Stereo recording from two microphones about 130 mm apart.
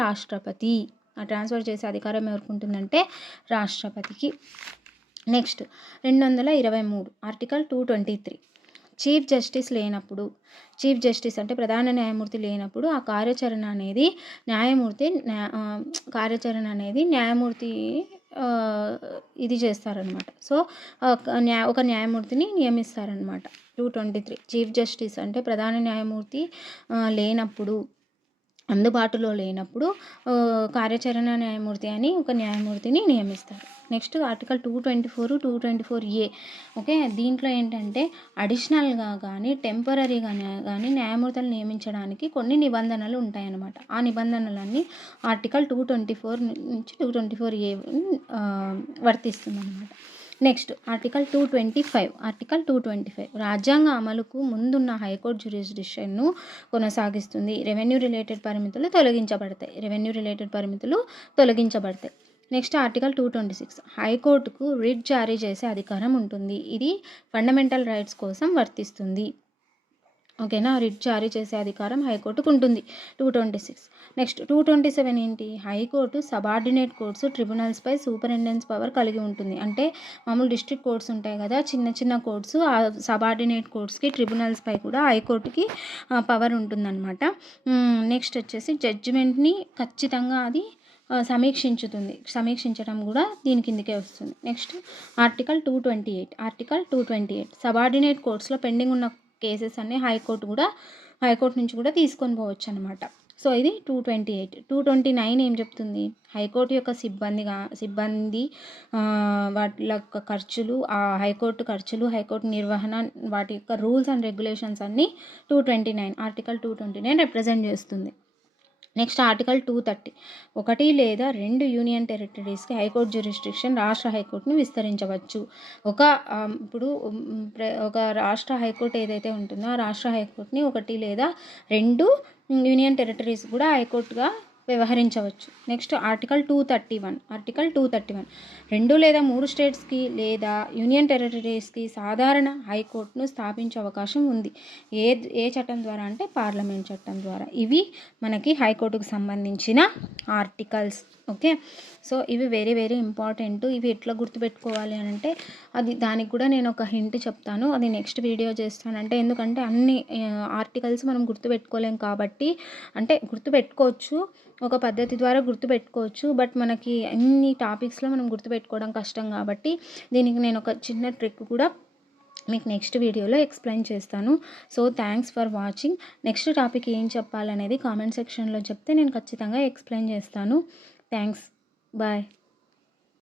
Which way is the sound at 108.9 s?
5° right (ahead or behind).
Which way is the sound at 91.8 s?
5° left (ahead or behind).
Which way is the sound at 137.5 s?
5° right (ahead or behind).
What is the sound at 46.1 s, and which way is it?
Speech, 5° right (ahead or behind).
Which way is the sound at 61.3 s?
10° left (ahead or behind).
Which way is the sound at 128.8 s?
45° left (ahead or behind).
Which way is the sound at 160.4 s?
Centre (ahead or behind).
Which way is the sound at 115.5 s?
15° right (ahead or behind).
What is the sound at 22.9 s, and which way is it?
Speech, 5° right (ahead or behind).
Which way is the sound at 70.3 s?
10° right (ahead or behind).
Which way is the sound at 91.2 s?
5° left (ahead or behind).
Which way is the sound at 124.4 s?
10° right (ahead or behind).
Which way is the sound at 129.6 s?
Centre (ahead or behind).